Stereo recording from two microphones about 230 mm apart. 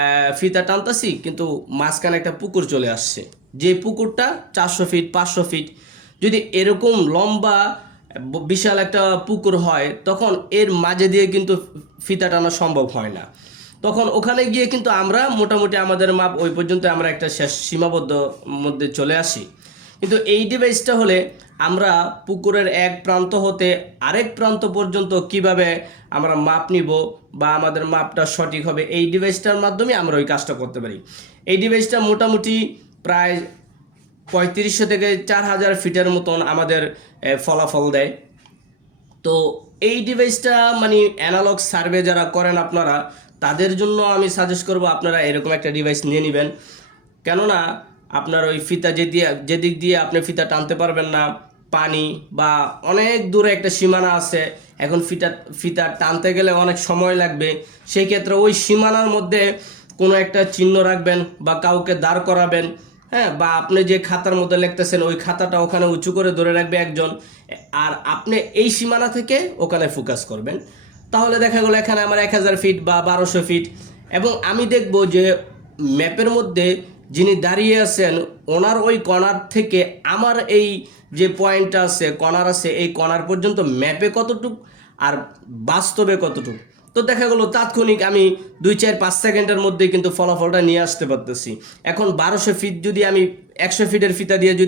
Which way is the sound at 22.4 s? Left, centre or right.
Right.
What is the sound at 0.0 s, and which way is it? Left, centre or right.
Speech, right.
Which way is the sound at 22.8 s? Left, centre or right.
Right.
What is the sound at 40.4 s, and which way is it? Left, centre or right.
Speech, right.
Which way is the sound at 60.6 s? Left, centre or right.
Right.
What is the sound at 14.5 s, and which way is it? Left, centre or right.
Speech, right.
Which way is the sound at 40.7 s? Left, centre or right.
Right.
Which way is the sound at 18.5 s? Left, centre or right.
Right.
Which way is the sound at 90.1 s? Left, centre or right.
Right.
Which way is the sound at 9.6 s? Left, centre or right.
Right.